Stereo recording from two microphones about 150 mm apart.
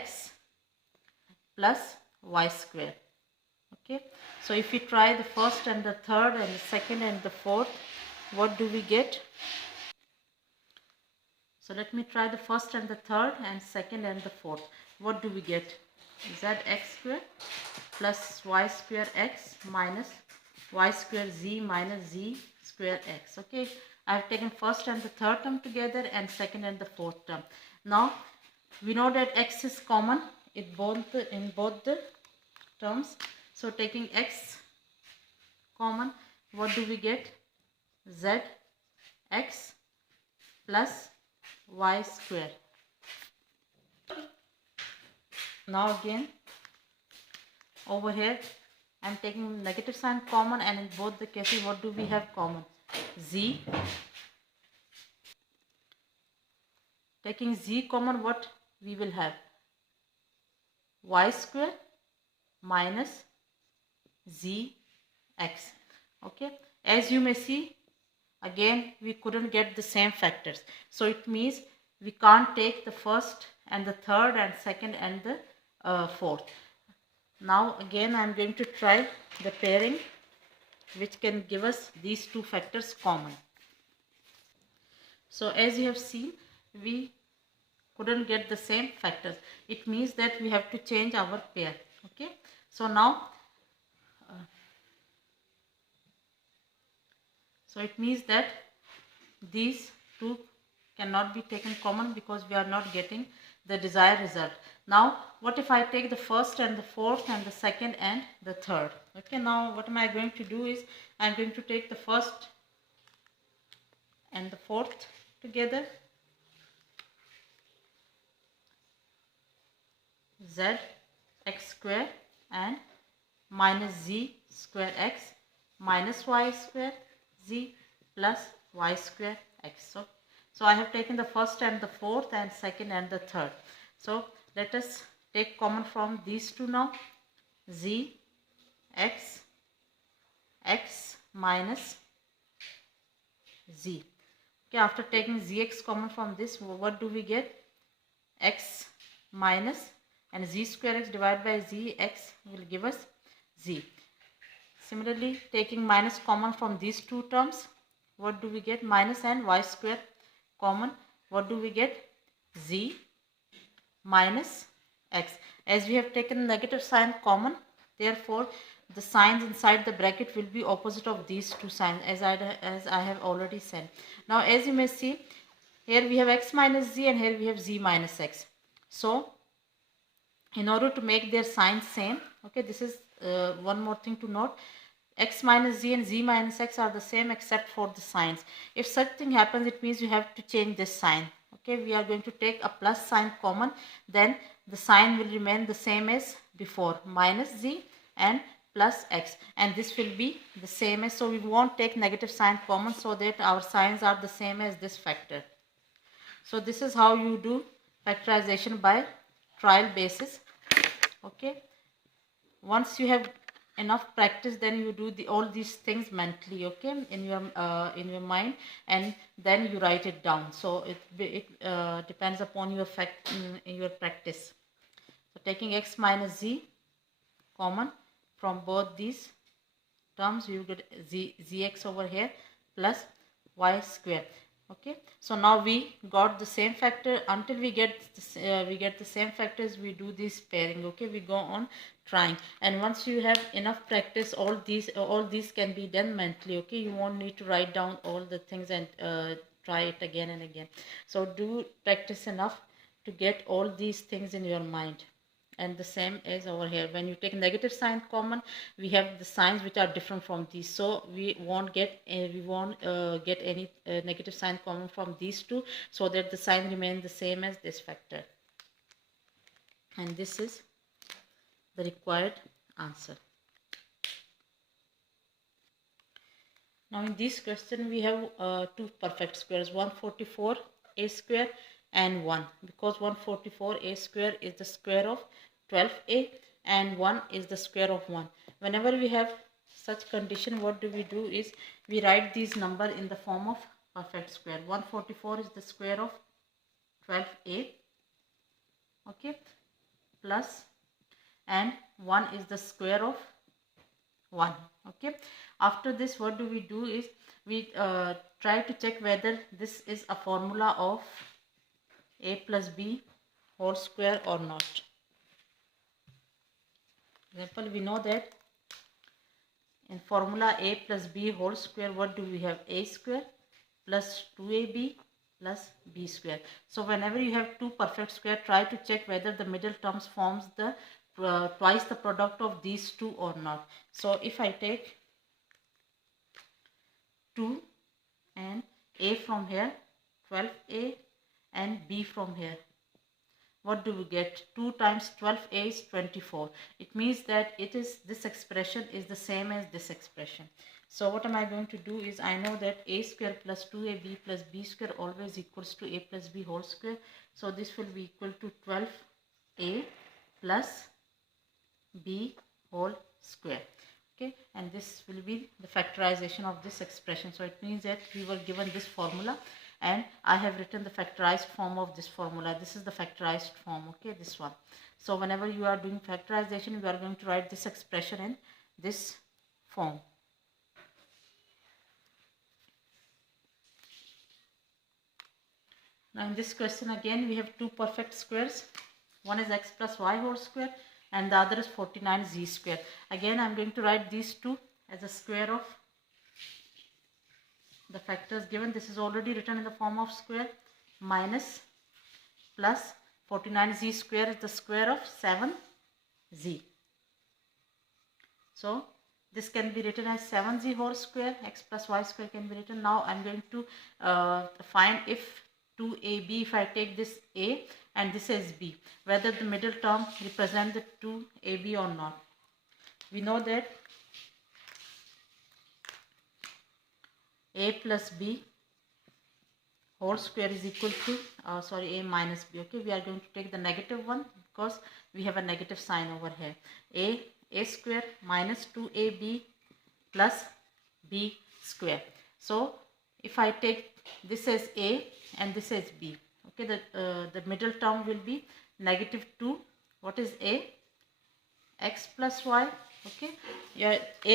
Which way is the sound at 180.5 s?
30° left (ahead or behind).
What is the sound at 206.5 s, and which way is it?
A woman's voice, 30° left (ahead or behind).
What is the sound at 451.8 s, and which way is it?
A woman's voice, 30° left (ahead or behind).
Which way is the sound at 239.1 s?
30° left (ahead or behind).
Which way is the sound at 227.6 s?
30° left (ahead or behind).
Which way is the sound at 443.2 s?
30° left (ahead or behind).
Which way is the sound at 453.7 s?
30° left (ahead or behind).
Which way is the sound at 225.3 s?
30° left (ahead or behind).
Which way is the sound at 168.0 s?
30° left (ahead or behind).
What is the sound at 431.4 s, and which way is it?
A woman's voice, 30° left (ahead or behind).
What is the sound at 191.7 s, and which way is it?
A woman's voice, 30° left (ahead or behind).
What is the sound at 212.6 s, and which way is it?
A woman's voice, 35° left (ahead or behind).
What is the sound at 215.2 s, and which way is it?
A woman's voice, 30° left (ahead or behind).